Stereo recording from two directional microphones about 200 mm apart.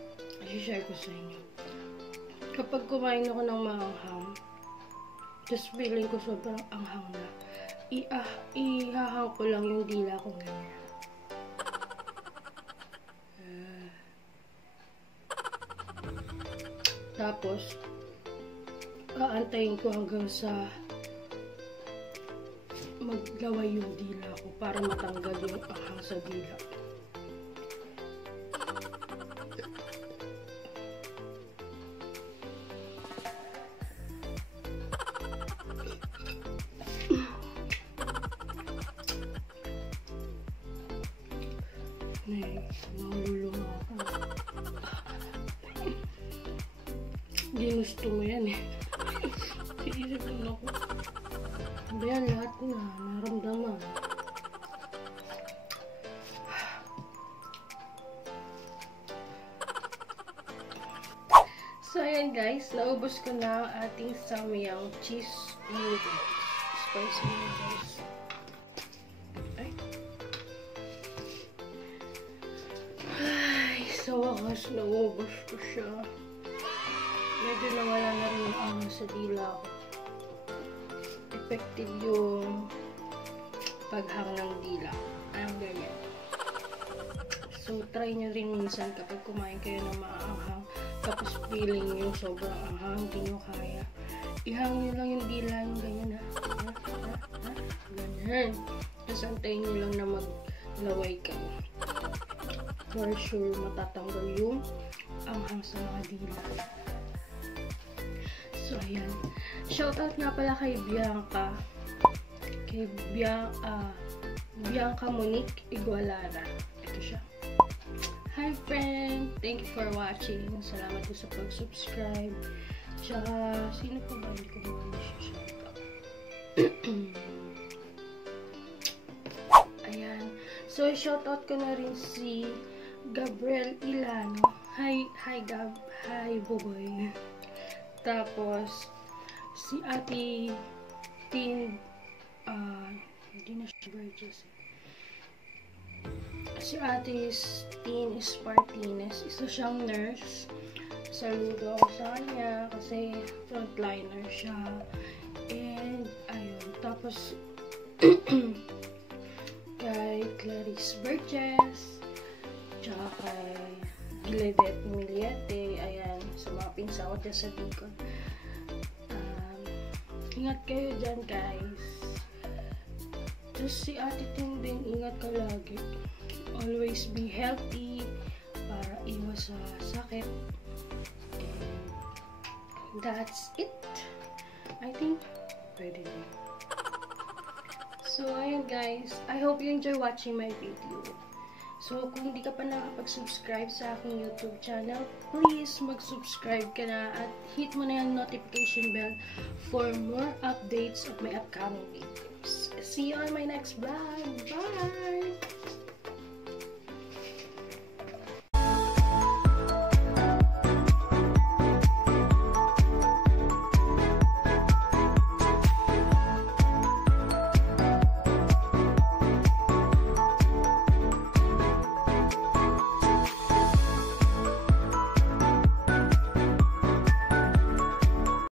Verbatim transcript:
i-share ko sa inyo. Kapag kumain ako ng maanghang, just feeling ko sobrang anghang na, i-ah, ihahang ko lang yung dila ko ganyan. Uh, tapos, aantayin ko hanggang sa maglaway yung dila ko para matanggal yung anghang sa dila. Nay, nahululunga ako. Ginusto mo yan eh. Iisip lang ako. Sabi yan, lahat na naramdaman. So ayan guys, naubos ko na ang ating samyang cheese noodles. Spicy noodles. Sa wakas, naubos ko siya. Medyo nawala na rin yung anghang sa dila ko. Effective yung paghang ng dila. Ang ganyan. So, try nyo rin minsan kapag kumain kayo ng maanghang. Tapos feeling nyo yung sobrang anghang, hindi nyo kaya. Ihang nyo lang yung dila yung ganyan ha. Ha? Ha? Ha? Ganyan. Tapos antayin nyo lang na maglaway kayo. For sure, matatanggal yung anghang sa mga dila. So, ayan. Shoutout nga pala kay Bianca. Kay Bianca, uh, Bianca Monique Igualada. Ito siya. Hi, friend! Thank you for watching. Salamat po sa pag-subscribe. Tsaka, sino po ba? Hindi ko naman siya shoutout. Ayan. So, shoutout ko na rin si Gabriel Ilano. Hi, hi Gab. Hi, Bugoy. Tapos, si Ate Tin, uh, hindi na siya Burgess. Si Ate Tin Espartines. Isa siyang nurse. Saludo ako sa kanya kasi frontliner siya. And, ayun. Tapos, kay Clarice Burgess. Tsaka kay Giledet Miliete, ayan, sa mga pinsa ko dyan sa Bicol. Um, ingat kayo dyan, guys. Just si Ate Tin din, ingat ka lagi. Always be healthy para iwas sa sakit. And that's it. I think, pwede na. So, ayan guys. I hope you enjoy watching my video. So, kung hindi ka pa nakapag-subscribe sa aking YouTube channel, please mag-subscribe ka na at hit mo na yung notification bell for more updates of my upcoming videos. See you on my next vlog. Bye!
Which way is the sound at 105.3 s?
Centre (ahead or behind).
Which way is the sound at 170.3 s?
5° right (ahead or behind).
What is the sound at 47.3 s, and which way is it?
Music, centre (ahead or behind).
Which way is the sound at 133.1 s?
5° right (ahead or behind).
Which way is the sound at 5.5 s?
5° right (ahead or behind).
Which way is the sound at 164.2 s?
Centre (ahead or behind).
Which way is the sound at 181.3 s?
Centre (ahead or behind).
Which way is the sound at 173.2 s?
Centre (ahead or behind).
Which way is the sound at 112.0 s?
Centre (ahead or behind).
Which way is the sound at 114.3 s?
Centre (ahead or behind).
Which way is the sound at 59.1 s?
Centre (ahead or behind).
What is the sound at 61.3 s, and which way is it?
Music, centre (ahead or behind).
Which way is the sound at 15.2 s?
Centre (ahead or behind).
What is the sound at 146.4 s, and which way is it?
Speech, centre (ahead or behind).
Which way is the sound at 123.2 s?
Centre (ahead or behind).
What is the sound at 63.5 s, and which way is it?
Speech, 5° right (ahead or behind).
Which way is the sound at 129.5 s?
Centre (ahead or behind).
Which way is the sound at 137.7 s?
Centre (ahead or behind).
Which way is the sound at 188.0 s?
Centre (ahead or behind).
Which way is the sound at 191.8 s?
5° right (ahead or behind).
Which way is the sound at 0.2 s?
5° right (ahead or behind).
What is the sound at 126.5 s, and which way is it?
Music, centre (ahead or behind).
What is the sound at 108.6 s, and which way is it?
Music, 5° right (ahead or behind).